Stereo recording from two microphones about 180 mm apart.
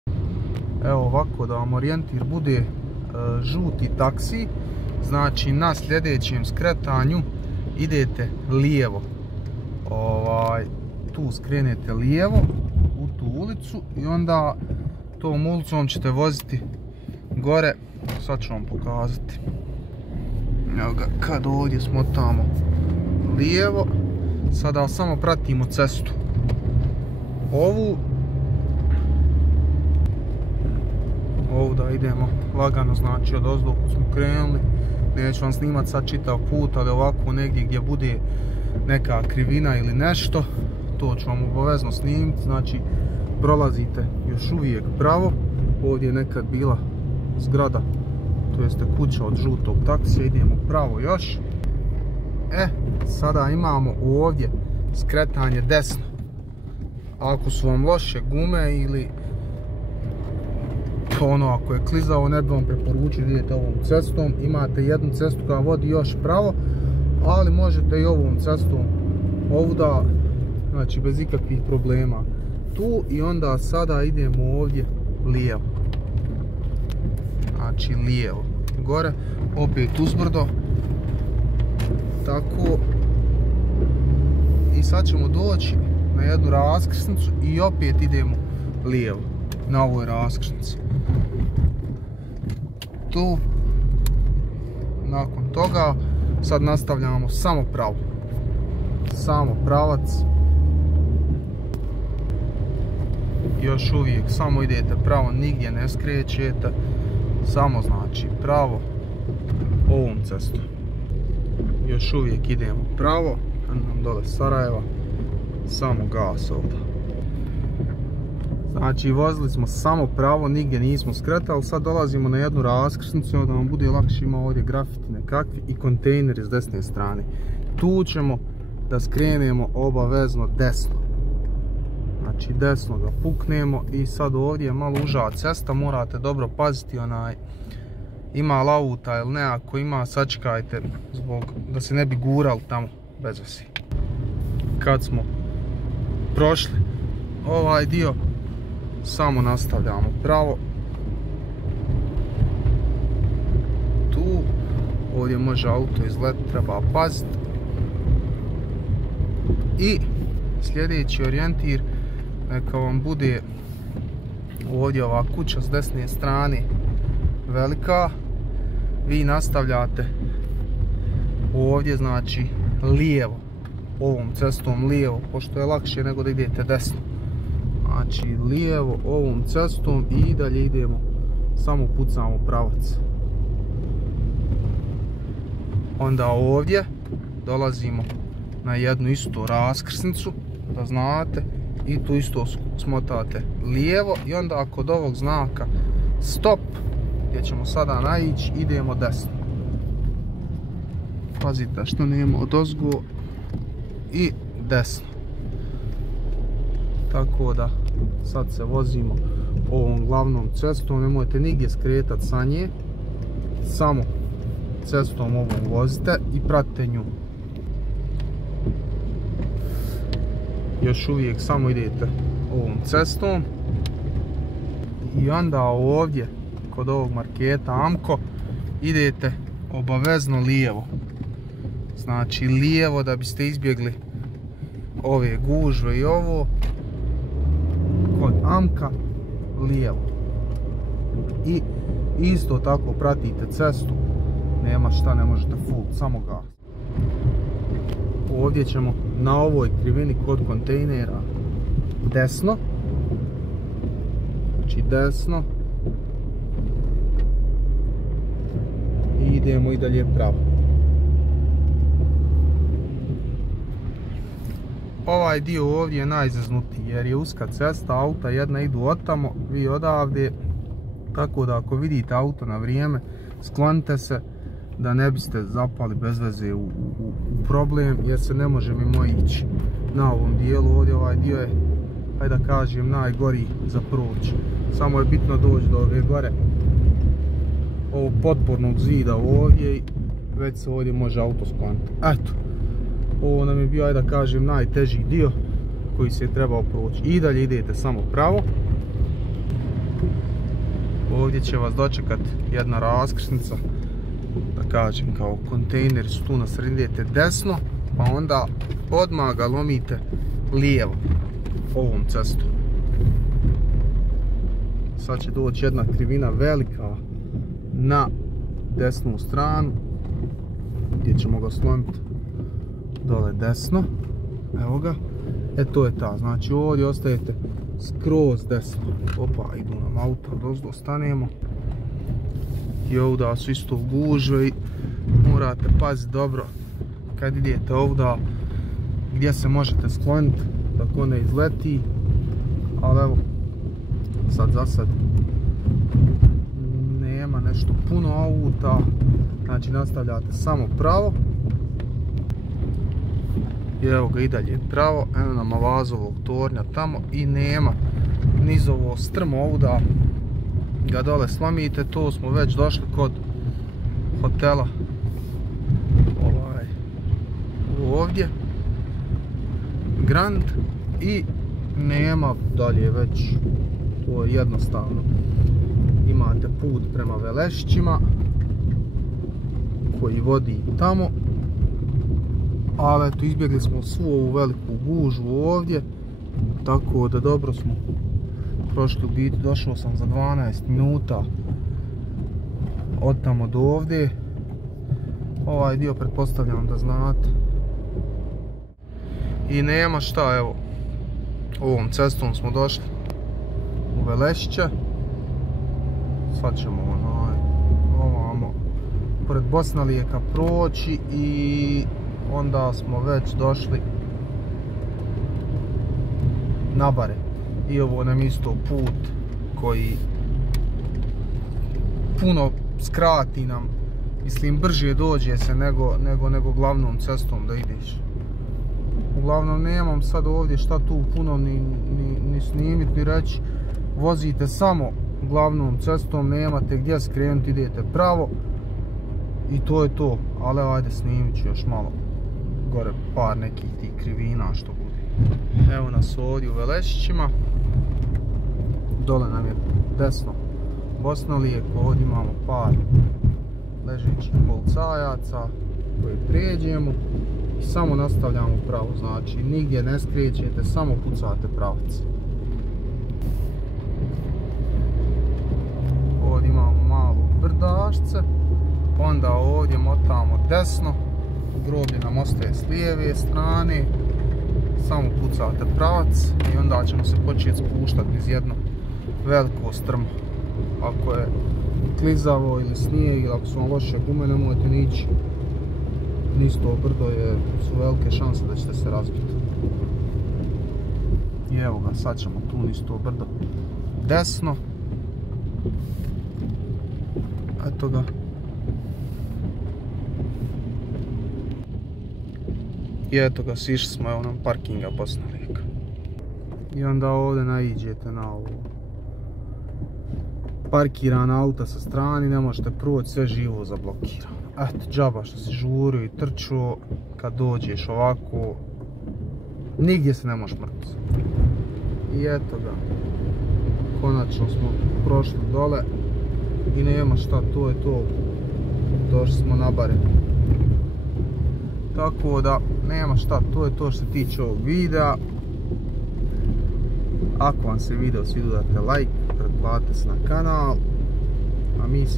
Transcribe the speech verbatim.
Evo ovako da vam orijentir bude e, žuti taksi. Znači na sljedećem skretanju idete lijevo. Ovaj, tu skrenete lijevo u tu ulicu i onda tom ulicom ćete voziti gore. Sad ću vam pokazati. Evo ga, kad ovdje smo tamo lijevo. Sada samo pratimo cestu. Ovu Ovu da idemo lagano, znači od ozdo smo krenuli. Neću vam snimati sad čitav put, ali ovako negdje gdje bude neka krivina ili nešto, to ću vam obavezno snimiti. Znači prolazite još uvijek pravo. Ovdje je nekad bila zgrada, to jeste kuća od žutog taksija. Idemo pravo još. E, sada imamo ovdje skretanje desno. Ako su vam loše gume ili ono ako je klizao, ne bi vam preporučio da idete ovom cestom. Imate jednu cestu koja vodi još pravo, ali možete i ovom cestom ovdje, znači bez ikakvih problema tu. I onda sada idemo ovdje lijevo, znači lijevo gore, opet uzbrdo, tako. I sad ćemo doći na jednu raskrsnicu i opet idemo lijevo na ovoj raskrsnici. Tu, nakon toga sad nastavljamo samo pravo, samo pravac, još uvijek samo idete pravo, nigdje ne skrećete, samo znači pravo ovom cestom. Još uvijek idemo pravo, nam dole Sarajeva, samo gas ovdje. Znači vozili smo samo pravo, nigdje nismo skretali. Sad dolazimo na jednu raskrsnicu da vam bude lakše. Ima ovdje grafiti nekakvi i kontejneri s desne strane. Tu ćemo da skrenemo obavezno desno. Znači desno da puknemo i sad ovdje je malo uža cesta, morate dobro paziti onaj, ima lauta ili ne, ako ima sačekajte zbog da se ne bi gurali tamo bez veze. Kad smo prošli ovaj dio, samo nastavljamo pravo. Tu, ovdje može auto izletiti, treba paziti. I sljedeći orijentir neka vam bude ovdje ova kuća s desne strane velika. Vi nastavljate ovdje, znači lijevo, ovom cestom lijevo, pošto je lakše nego da idete desno. Znači lijevo ovom cestom i dalje idemo, samo pucamo pravac. Onda ovdje dolazimo na jednu istu raskrsnicu, da znate, i tu isto smotate lijevo i onda kod ovog znaka stop, gdje ćemo sada naići, idemo desno. Pazite što nema odozgo i desno. Tako da sad se vozimo ovom glavnom cestom, nemojte nigdje skretati sa nje, samo cestom ovom vozite i pratite nju. Još uvijek samo idete ovom cestom i onda ovdje kod ovog marketa Amko idete obavezno lijevo. Znači lijevo da biste izbjegli ove gužve i ovo. Kod Amka lijevo. I isto tako pratite cestu. Nema šta, ne možete full, samo gas. Ovdje ćemo na ovoj krivini kod kontejnera desno. Znači desno. I idemo i dalje pravo. Ovaj dio ovdje je najzeznutiji jer je uska cesta, auta jedna idu od tamo, vi odavde. Tako da ako vidite auto na vrijeme, Sklonite se da ne biste zapali bez veze u, u, u problem, jer se ne može mimo ići na ovom dijelu. Ovdje ovaj dio je, hajde da kažem, najgori za proći. Samo je bitno doći do ove gore, ovog potpornog zida ovdje i već se ovdje može auto skloniti. Eto, ovo nam je bio, hajde da kažem, najteži dio koji se je trebao proći. I dalje idete samo pravo. Ovdje će vas dočekati jedna raskrsnica, da kažem, kao kontejneri su tu na sredini, idete desno, pa onda odmah ga lomite lijevo ovom cestom. Sad će doći jedna krivina velika na desnu stranu, gdje ćemo ga slomiti dole desno. Evo ga. E, to je ta, znači ovdje ostajete skroz desno. Opa, idu nam auto, dozdo stanemo. I ovdje su isto gužve i morate paziti dobro kad idete ovdje gdje se možete skloniti dok on ne izleti. Ali evo, sad za sad nema nešto puno auta, znači nastavljate samo pravo. I evo ga i dalje pravo, eno nam avazovog tornja tamo i nema nizovo strmo ovdje ga dole slomite. To smo već došli kod hotela ovaj, ovdje Grand i nema dalje već, to je jednostavno. Imate put prema Velešćima koji vodi tamo, ali eto, izbjegli smo svu ovu veliku gužvu ovdje, tako da dobro smo prošli. U biti došao sam za dvanaest minuta od tamo do ovdje. Ovaj dio pretpostavljam da znate. I nema šta, evo, ovom cestom smo došli u Velešće. Sad ćemo onaj, ovamo pored Bosnalijeka proći i onda smo već došli na Bare. I ovo nam isto put koji puno skrati nam, mislim brže dođe se nego, nego, nego glavnom cestom da ideš. Uglavnom nemam sad ovdje šta tu puno ni, ni, ni snimit ni reći. Vozite samo glavnom cestom, nemate gdje skrenuti, idete pravo i to je to. Ali ajde, snimit ću još malo gore par nekih tih krivina što bude. Evo nas ovdje u Velešćima. Dole nam je desno Bosnalijek, ovdje imamo par ležećih policajaca koji pređemo i samo nastavljamo pravo, znači nigdje ne skrećete, samo pucate pravac. Ovdje imamo malo brdašce, onda ovdje motamo desno, groblje nam ostaje s lijeve strane, samo pucate pravac i onda ćemo se početi spuštati iz jedno veliko strmo. Ako je klizavo ili snijeg ili ako su vam loše gume, nemojte ni ići niz to brdo, jer su velike šanse da ćete se razbiti. I evo ga, sad ćemo tu niz to brdo desno. Eto ga. I eto ga, sišli smo, evo nam parkinga Bosnalijeka. I onda ovdje naiđete na ovo parkirana auta sa strani, ne možete proći, sve živo zablokirano. Eto, džaba što si žurio i trčuo, kad dođeš ovako, nigdje se ne možeš mrtiti. I eto ga, konačno smo prošli dole i nema šta, to je to, došli smo na Bare. Tako da, nema šta, to je to što se tiče ovog videa. Ako vam se video svidio, date like, pretplatite se na kanal, a mi se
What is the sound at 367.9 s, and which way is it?
Speech, 10° right (ahead or behind).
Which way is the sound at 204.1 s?
15° right (ahead or behind).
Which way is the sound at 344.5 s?
20° right (ahead or behind).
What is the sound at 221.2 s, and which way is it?
Speech, 10° right (ahead or behind).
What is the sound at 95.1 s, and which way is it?
Speech, 5° right (ahead or behind).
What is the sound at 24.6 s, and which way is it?
Speech, 5° right (ahead or behind).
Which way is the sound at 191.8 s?
10° right (ahead or behind).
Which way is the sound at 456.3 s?
30° right (ahead or behind).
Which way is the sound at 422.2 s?
20° right (ahead or behind).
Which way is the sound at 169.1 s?
5° right (ahead or behind).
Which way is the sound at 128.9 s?
25° right (ahead or behind).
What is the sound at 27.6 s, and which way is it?
Speech, 5° right (ahead or behind).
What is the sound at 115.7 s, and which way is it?
Speech, centre (ahead or behind).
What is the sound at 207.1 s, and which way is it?
Speech, 20° right (ahead or behind).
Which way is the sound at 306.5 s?
10° right (ahead or behind).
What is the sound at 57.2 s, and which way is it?
Speech, 20° right (ahead or behind).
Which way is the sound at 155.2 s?
Centre (ahead or behind).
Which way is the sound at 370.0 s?
10° right (ahead or behind).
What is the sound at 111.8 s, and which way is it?
Speech, 5° left (ahead or behind).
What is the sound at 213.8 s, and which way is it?
Speech, 25° right (ahead or behind).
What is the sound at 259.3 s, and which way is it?
Speech, 35° right (ahead or behind).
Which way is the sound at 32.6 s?
10° right (ahead or behind).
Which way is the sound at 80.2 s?
5° right (ahead or behind).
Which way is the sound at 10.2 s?
10° right (ahead or behind).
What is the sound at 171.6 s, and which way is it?
Speech, 5° right (ahead or behind).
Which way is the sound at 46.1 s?
25° right (ahead or behind).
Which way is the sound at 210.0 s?
25° right (ahead or behind).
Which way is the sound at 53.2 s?
15° right (ahead or behind).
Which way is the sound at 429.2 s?
15° right (ahead or behind).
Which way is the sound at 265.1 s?
Centre (ahead or behind).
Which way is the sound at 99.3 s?
20° right (ahead or behind).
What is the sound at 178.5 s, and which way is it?
Speech, 30° right (ahead or behind).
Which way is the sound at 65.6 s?
20° right (ahead or behind).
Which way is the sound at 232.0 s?
5° left (ahead or behind).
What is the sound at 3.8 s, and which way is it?
Speech, 15° right (ahead or behind).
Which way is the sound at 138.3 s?
5° left (ahead or behind).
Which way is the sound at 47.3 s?
25° right (ahead or behind).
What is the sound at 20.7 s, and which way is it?
Speech, 5° left (ahead or behind).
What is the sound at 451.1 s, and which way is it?
Speech, 25° right (ahead or behind).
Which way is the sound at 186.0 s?
Centre (ahead or behind).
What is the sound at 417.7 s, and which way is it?
Speech, 20° right (ahead or behind).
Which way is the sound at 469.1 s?
15° right (ahead or behind).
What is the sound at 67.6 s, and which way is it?
A man's voice, 20° right (ahead or behind).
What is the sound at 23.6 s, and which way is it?
Vehicle, 5° right (ahead or behind).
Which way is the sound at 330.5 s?
15° right (ahead or behind).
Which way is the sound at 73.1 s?
20° right (ahead or behind).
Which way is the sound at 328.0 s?
35° right (ahead or behind).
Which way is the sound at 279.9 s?
20° right (ahead or behind).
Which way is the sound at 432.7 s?
15° right (ahead or behind).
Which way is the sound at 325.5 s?
25° right (ahead or behind).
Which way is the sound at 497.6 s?
20° right (ahead or behind).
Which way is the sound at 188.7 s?
Centre (ahead or behind).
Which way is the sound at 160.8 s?
5° right (ahead or behind).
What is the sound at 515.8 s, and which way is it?
Speech, 15° right (ahead or behind).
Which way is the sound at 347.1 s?
20° right (ahead or behind).